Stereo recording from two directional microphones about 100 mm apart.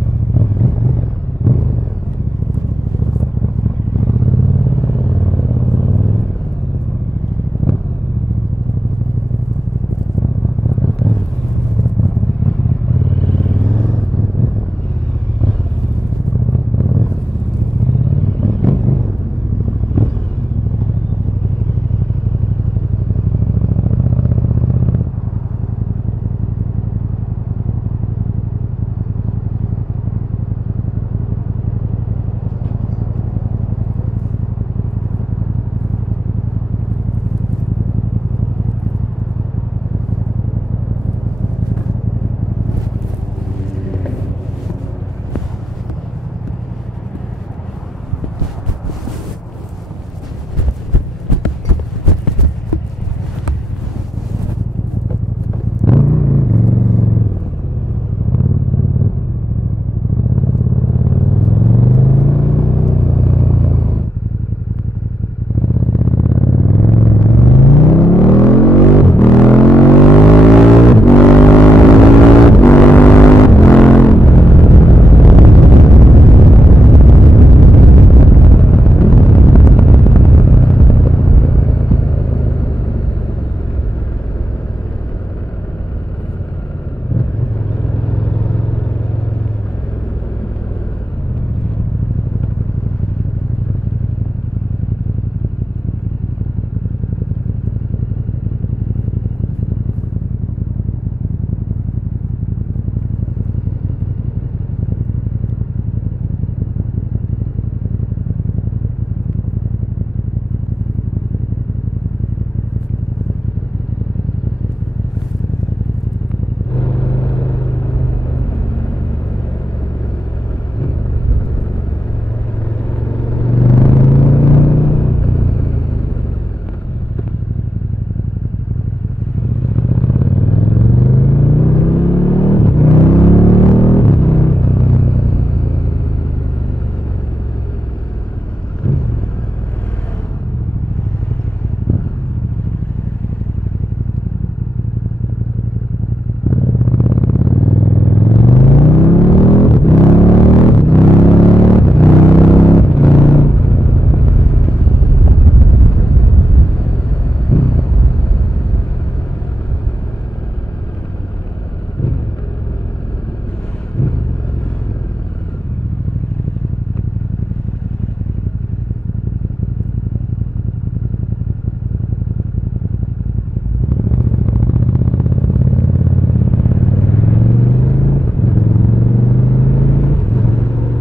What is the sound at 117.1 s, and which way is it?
Vehicle, 10° left (ahead or behind).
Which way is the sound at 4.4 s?
5° left (ahead or behind).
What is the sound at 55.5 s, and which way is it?
Vehicle, centre (ahead or behind).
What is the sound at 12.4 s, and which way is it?
Vehicle, 15° left (ahead or behind).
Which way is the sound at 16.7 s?
5° left (ahead or behind).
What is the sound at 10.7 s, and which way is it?
Vehicle, 5° left (ahead or behind).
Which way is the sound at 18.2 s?
10° left (ahead or behind).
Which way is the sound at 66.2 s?
25° left (ahead or behind).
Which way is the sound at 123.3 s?
10° left (ahead or behind).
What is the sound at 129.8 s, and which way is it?
Vehicle, 10° left (ahead or behind).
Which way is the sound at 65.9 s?
10° left (ahead or behind).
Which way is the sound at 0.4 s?
15° left (ahead or behind).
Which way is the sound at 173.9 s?
10° left (ahead or behind).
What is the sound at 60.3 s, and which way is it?
Vehicle, centre (ahead or behind).